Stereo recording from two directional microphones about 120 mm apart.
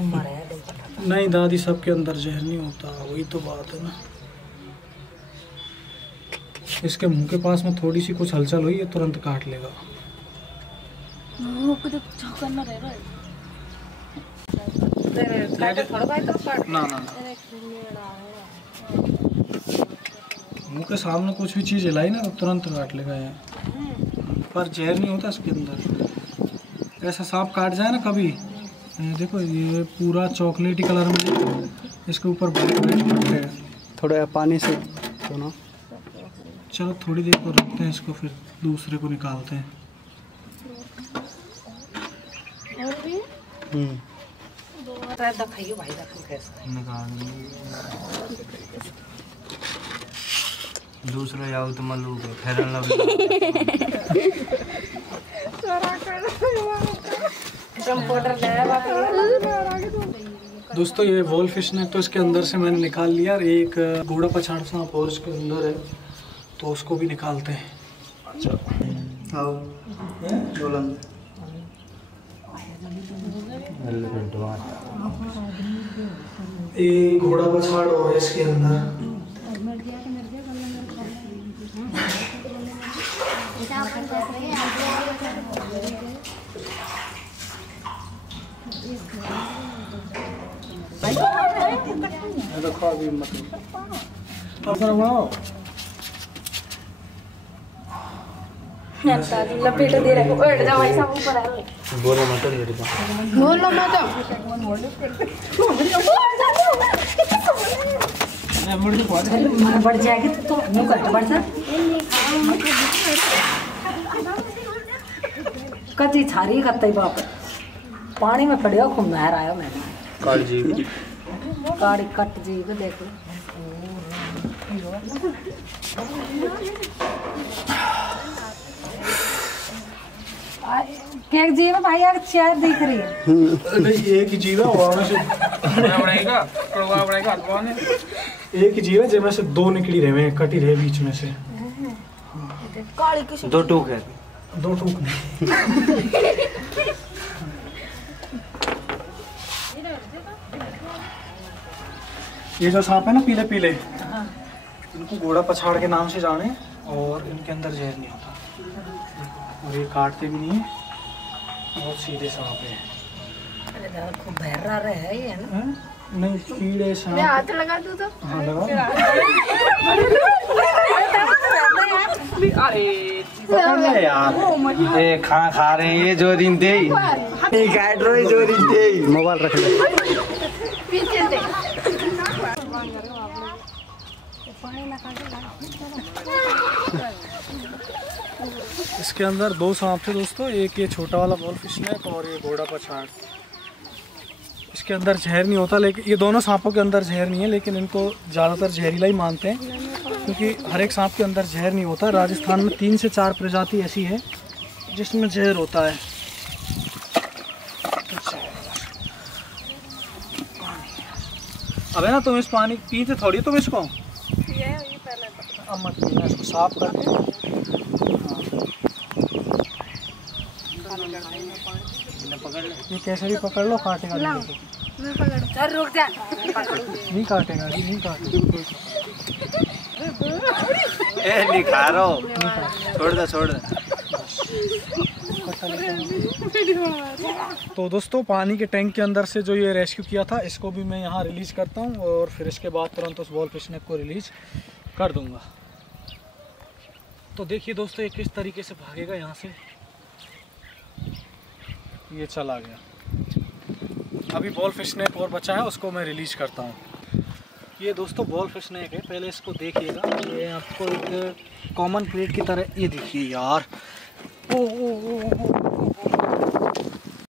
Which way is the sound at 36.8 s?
Centre (ahead or behind).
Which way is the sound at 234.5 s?
45° left (ahead or behind).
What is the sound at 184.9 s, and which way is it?
Speech, centre (ahead or behind).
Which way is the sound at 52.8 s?
40° right (ahead or behind).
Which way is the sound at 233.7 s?
35° left (ahead or behind).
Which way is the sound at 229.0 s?
40° left (ahead or behind).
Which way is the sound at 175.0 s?
15° right (ahead or behind).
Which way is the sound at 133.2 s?
5° left (ahead or behind).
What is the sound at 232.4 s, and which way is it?
Speech, 45° left (ahead or behind).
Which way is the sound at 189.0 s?
5° right (ahead or behind).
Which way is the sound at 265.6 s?
55° left (ahead or behind).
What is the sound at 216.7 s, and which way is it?
Speech, 30° right (ahead or behind).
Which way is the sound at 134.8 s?
20° left (ahead or behind).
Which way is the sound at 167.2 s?
10° left (ahead or behind).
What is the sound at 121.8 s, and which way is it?
A woman's voice, 20° left (ahead or behind).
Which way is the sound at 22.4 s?
Centre (ahead or behind).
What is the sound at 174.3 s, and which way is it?
Speech, 25° left (ahead or behind).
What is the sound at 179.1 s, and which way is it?
Speech, 30° left (ahead or behind).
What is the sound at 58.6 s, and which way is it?
Speech, 15° right (ahead or behind).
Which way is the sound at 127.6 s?
10° left (ahead or behind).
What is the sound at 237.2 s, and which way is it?
Speech, 15° left (ahead or behind).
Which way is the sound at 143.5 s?
15° right (ahead or behind).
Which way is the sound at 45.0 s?
5° right (ahead or behind).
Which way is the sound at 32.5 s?
20° left (ahead or behind).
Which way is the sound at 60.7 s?
Centre (ahead or behind).